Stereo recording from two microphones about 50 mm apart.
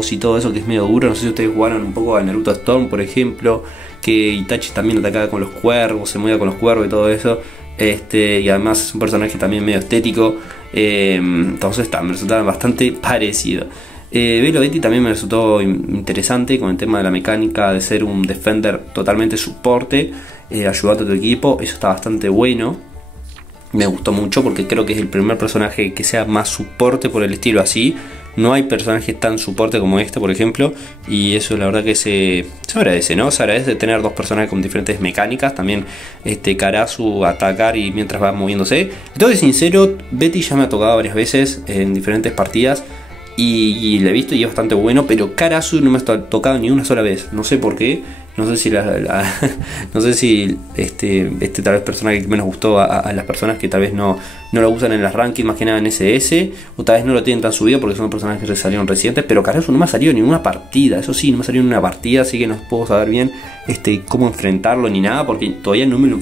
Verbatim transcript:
y todo eso que es medio duro. No sé si ustedes jugaron un poco al Naruto Storm, por ejemplo, que Itachi también atacaba con los cuervos, se movía con los cuervos y todo eso. Este, y además es un personaje también medio estético. Eh, entonces está, me resultaba bastante parecido. eh, Velo Betty también me resultó interesante con el tema de la mecánica de ser un defender totalmente soporte, eh, ayudando a tu equipo. Eso está bastante bueno. Me gustó mucho porque creo que es el primer personaje que sea más soporte por el estilo así. No hay personajes tan soporte como este, por ejemplo. Y eso la verdad que se, se agradece, ¿no? Se agradece tener dos personajes con diferentes mecánicas. También este Karasu atacar y mientras va moviéndose. Entonces, sincero, Betty ya me ha tocado varias veces en diferentes partidas. Y, y le he visto y es bastante bueno. Pero Karasu no me ha tocado ni una sola vez. No sé por qué. No sé si la, la, no sé si este, este tal vez personaje que menos gustó a, a las personas que tal vez no, no lo usan en las rankings, más que nada en S S, o tal vez no lo tienen tan subido porque son personajes que salieron recientes. Pero Karasu no me ha salido en ninguna partida, eso sí, no me ha salido en una partida, así que no puedo saber bien este, cómo enfrentarlo ni nada, porque todavía no me lo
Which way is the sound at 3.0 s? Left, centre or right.
Centre.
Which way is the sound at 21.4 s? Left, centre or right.
Left.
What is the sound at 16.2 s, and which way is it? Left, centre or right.
Speech, left.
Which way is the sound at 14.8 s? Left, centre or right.
Centre.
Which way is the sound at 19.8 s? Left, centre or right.
Left.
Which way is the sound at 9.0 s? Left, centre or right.
Centre.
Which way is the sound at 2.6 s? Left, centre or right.
Right.